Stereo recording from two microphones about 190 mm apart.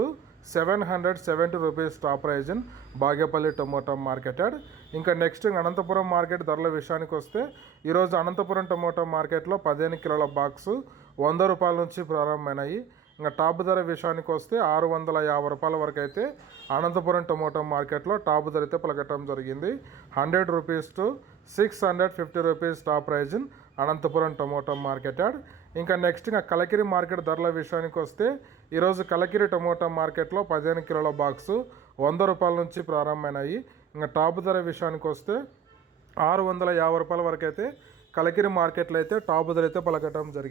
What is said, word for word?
Seven hundred seventy rupees top praise in Bagepalli tomato marketed. ఇంకా next Anantapuram market ధరల విషయానికి వస్తే ఈరోజు అనంతపురం టొమాటో మార్కెట్లో పదిహేను కిలోల బాక్సు వంద రూపాయల నుంచి ప్రారంభమైనాయి. ఇంకా టాప్ ధర విషయానికి వస్తే ఆరు వందల యాభై రూపాయల వరకు అయితే అనంతపురం టొమాటో మార్కెట్లో టాప్ ధర అయితే పలకటం జరిగింది. Hundred rupees to six hundred fifty rupees top praise in Anantapuram tomato marketed. ఇంకా నెక్స్ట్ ఇంకా కలకిరి మార్కెట్ ధరల విషయానికి వస్తే ఈరోజు కలకిరి టొమాటో మార్కెట్లో పదిహేను కిలోల బాక్సు వంద రూపాయల నుంచి ప్రారంభమైనాయి. ఇంకా టాప్ ధర విషయానికి వస్తే ఆరు వందల యాభై రూపాయల వరకు అయితే కలకిరి మార్కెట్లో అయితే టాప్ ధర అయితే పలకటం జరిగింది.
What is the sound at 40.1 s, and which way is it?
Speech, 15° right (ahead or behind).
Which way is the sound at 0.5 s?
15° right (ahead or behind).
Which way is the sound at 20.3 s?
15° right (ahead or behind).